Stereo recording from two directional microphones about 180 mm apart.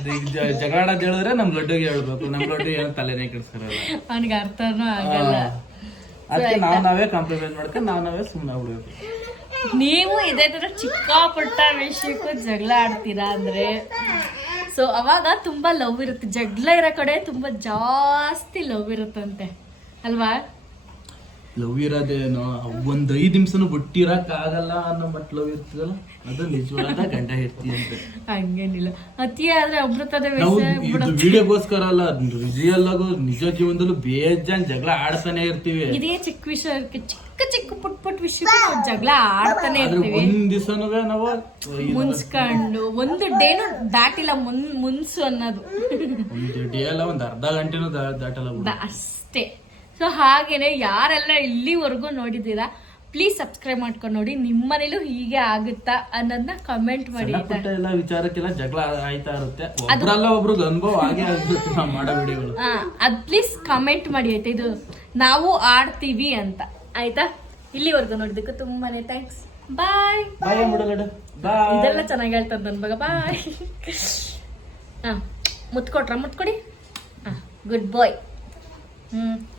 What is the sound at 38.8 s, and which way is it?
A woman's voice, 10° right (ahead or behind).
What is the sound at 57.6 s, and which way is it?
A man's voice, 10° left (ahead or behind).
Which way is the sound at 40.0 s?
10° right (ahead or behind).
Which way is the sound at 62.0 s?
5° left (ahead or behind).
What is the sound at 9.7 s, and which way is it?
A woman's voice, centre (ahead or behind).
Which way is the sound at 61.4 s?
30° left (ahead or behind).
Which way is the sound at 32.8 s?
Centre (ahead or behind).